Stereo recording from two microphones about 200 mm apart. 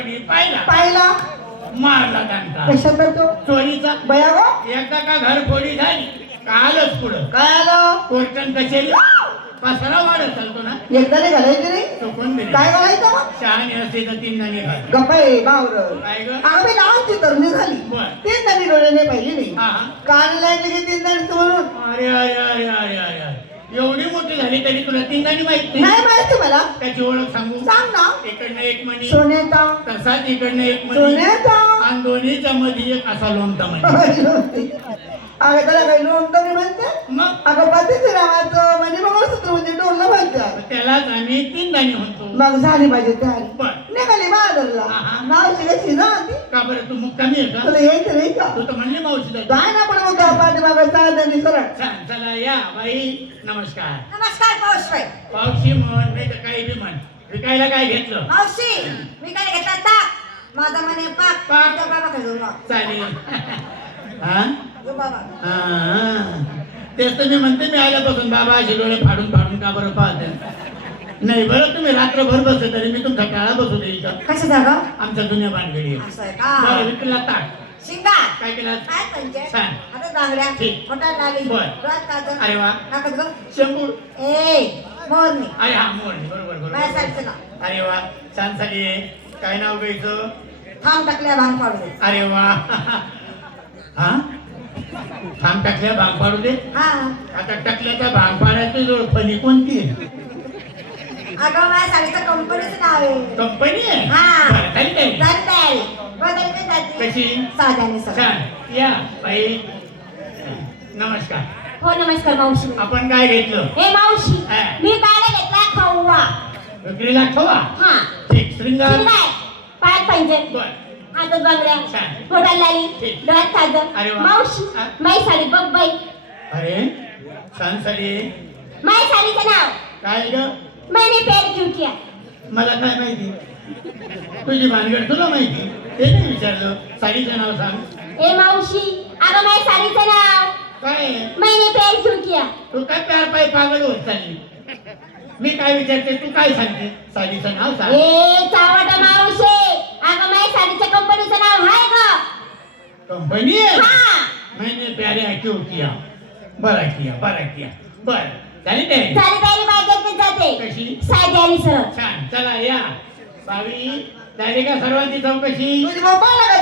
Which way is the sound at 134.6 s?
45° right (ahead or behind).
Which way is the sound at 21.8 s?
45° right (ahead or behind).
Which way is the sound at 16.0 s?
50° right (ahead or behind).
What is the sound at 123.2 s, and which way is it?
A man's voice, 45° right (ahead or behind).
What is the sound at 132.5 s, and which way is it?
A man's voice, 50° right (ahead or behind).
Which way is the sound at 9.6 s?
50° right (ahead or behind).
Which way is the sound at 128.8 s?
45° right (ahead or behind).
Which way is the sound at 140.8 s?
45° right (ahead or behind).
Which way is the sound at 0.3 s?
50° right (ahead or behind).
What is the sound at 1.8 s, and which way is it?
A man's voice, 45° right (ahead or behind).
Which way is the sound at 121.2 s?
45° right (ahead or behind).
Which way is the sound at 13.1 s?
45° right (ahead or behind).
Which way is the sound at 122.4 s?
15° left (ahead or behind).